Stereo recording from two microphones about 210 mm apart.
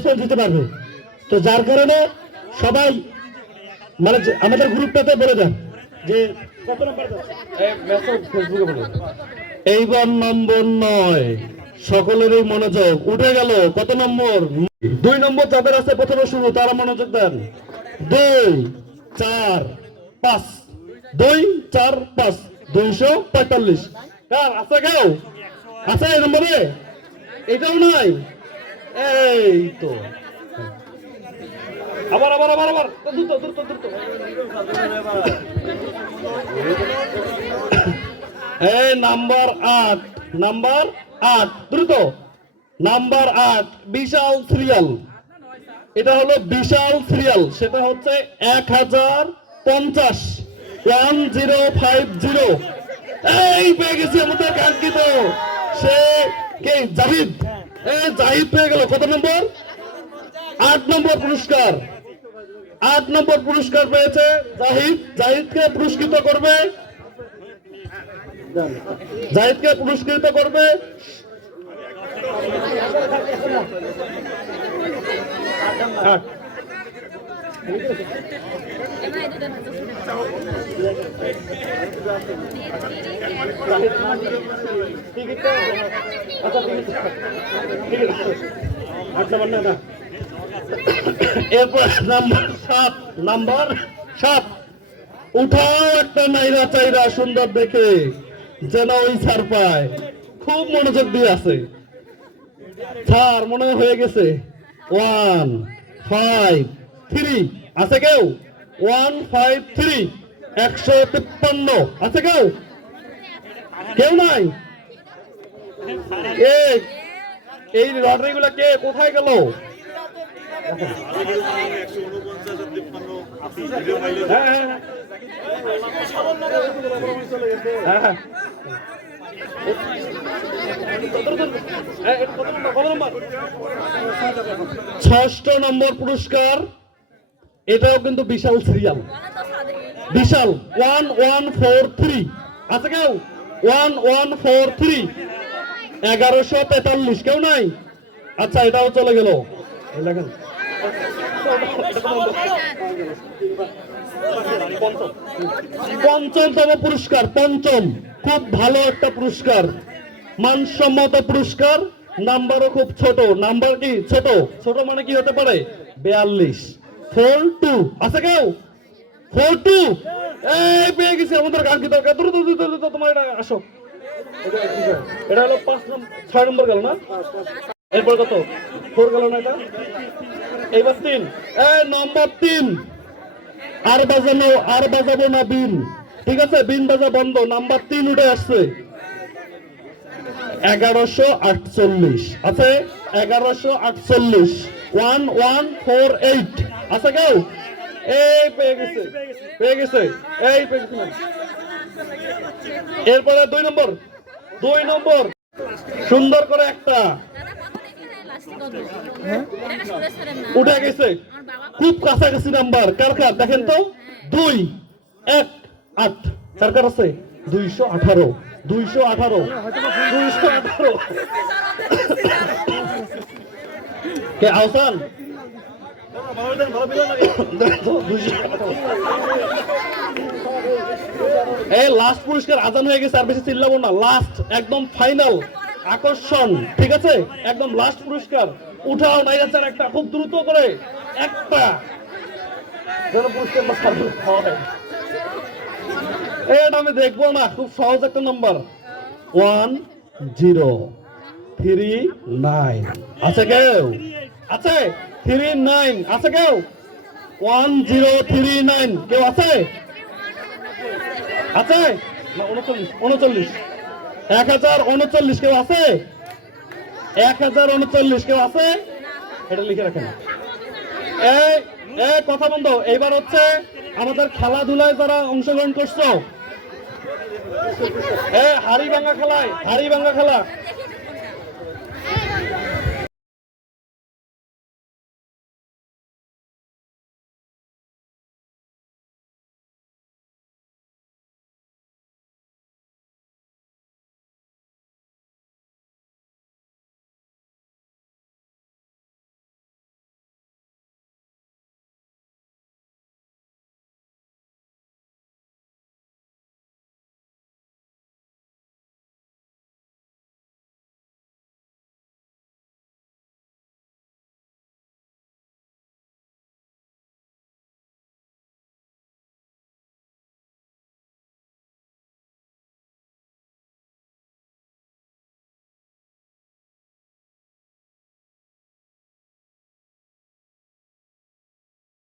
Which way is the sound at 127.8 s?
40° right (ahead or behind).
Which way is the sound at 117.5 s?
40° right (ahead or behind).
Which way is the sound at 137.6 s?
40° right (ahead or behind).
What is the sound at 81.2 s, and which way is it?
Speech, 30° right (ahead or behind).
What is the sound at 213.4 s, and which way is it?
A man's voice, 40° right (ahead or behind).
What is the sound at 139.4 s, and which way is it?
Chatter, 55° right (ahead or behind).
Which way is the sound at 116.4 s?
40° right (ahead or behind).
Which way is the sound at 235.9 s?
40° right (ahead or behind).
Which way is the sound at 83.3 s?
40° right (ahead or behind).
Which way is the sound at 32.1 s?
40° right (ahead or behind).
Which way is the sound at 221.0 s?
55° right (ahead or behind).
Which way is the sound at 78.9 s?
50° right (ahead or behind).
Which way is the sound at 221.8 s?
40° right (ahead or behind).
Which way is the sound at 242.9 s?
40° right (ahead or behind).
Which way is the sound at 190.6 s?
40° right (ahead or behind).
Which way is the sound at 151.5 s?
30° right (ahead or behind).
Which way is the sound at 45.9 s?
40° right (ahead or behind).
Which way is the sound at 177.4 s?
55° right (ahead or behind).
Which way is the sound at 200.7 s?
55° right (ahead or behind).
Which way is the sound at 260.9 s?
55° right (ahead or behind).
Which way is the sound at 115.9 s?
30° left (ahead or behind).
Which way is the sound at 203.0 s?
40° right (ahead or behind).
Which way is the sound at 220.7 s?
40° right (ahead or behind).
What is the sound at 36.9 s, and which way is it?
Speech, 50° right (ahead or behind).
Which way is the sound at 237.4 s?
40° right (ahead or behind).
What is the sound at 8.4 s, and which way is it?
Speech, 55° right (ahead or behind).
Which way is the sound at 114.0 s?
40° right (ahead or behind).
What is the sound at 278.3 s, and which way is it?
A man's voice, 40° right (ahead or behind).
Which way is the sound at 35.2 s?
40° right (ahead or behind).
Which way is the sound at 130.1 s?
20° left (ahead or behind).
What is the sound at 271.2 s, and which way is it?
A man's voice, 40° right (ahead or behind).